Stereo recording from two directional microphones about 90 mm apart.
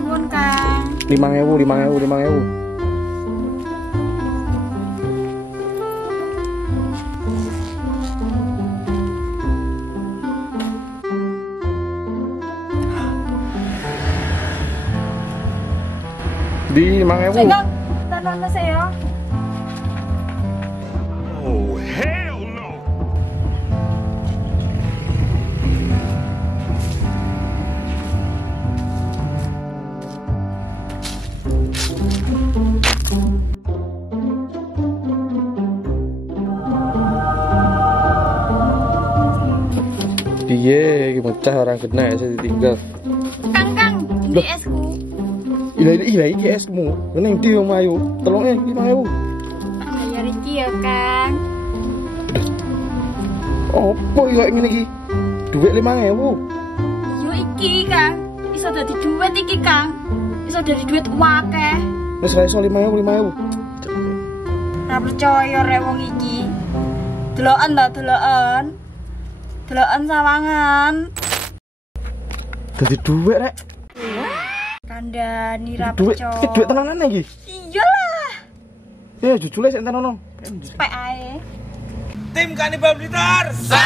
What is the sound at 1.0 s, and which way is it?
Speech, 25° left (ahead or behind).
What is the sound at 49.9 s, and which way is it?
Music, 15° right (ahead or behind).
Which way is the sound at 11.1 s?
Centre (ahead or behind).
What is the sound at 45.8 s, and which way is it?
Speech, 20° left (ahead or behind).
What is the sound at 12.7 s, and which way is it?
Music, 5° left (ahead or behind).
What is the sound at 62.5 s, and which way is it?
Speech, 20° left (ahead or behind).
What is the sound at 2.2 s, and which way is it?
Music, centre (ahead or behind).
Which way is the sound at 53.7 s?
20° right (ahead or behind).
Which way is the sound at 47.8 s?
20° left (ahead or behind).